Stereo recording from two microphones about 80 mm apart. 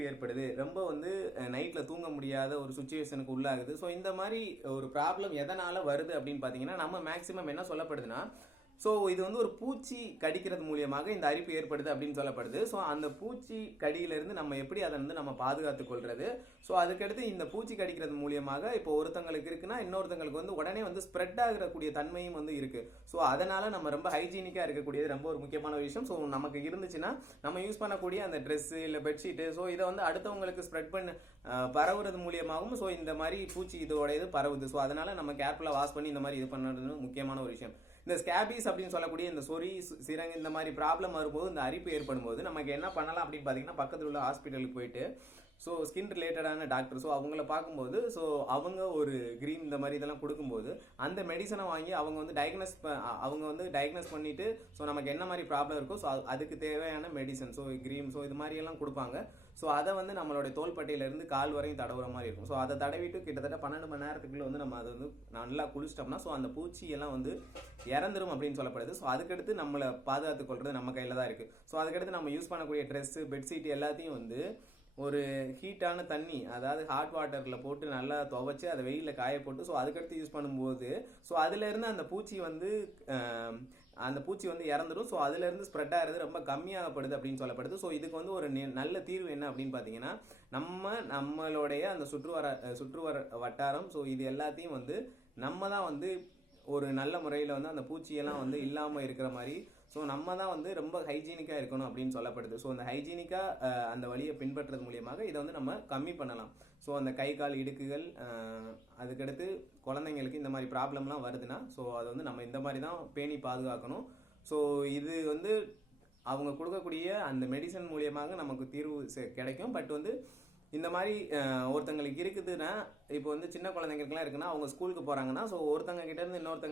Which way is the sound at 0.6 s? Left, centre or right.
Right.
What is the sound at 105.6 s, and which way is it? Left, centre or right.
Speech, right.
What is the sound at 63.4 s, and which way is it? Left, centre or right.
Speech, right.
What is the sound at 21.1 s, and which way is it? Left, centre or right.
A man's voice, right.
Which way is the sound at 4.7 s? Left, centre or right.
Right.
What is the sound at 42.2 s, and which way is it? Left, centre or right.
Speech, right.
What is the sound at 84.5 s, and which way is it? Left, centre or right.
A man's voice, right.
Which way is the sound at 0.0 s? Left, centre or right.
Right.